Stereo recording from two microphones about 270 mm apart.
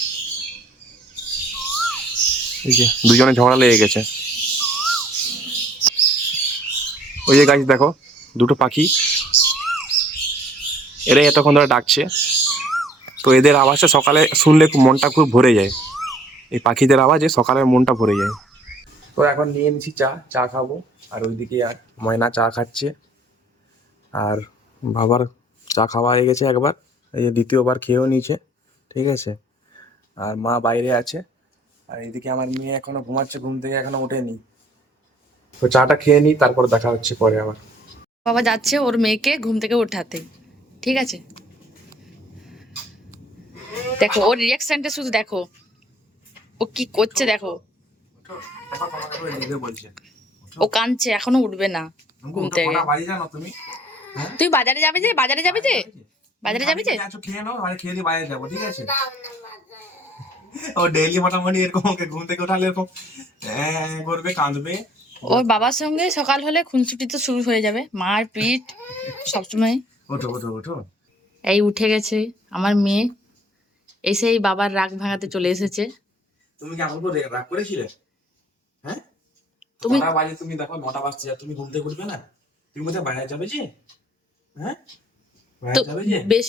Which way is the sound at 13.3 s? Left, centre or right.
Centre.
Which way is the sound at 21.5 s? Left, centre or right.
Centre.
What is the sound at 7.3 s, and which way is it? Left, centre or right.
Speech, centre.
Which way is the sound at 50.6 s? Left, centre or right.
Centre.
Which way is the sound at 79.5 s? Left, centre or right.
Centre.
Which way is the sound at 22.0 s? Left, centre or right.
Centre.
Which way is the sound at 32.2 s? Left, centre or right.
Right.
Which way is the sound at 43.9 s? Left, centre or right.
Centre.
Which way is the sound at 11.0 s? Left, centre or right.
Centre.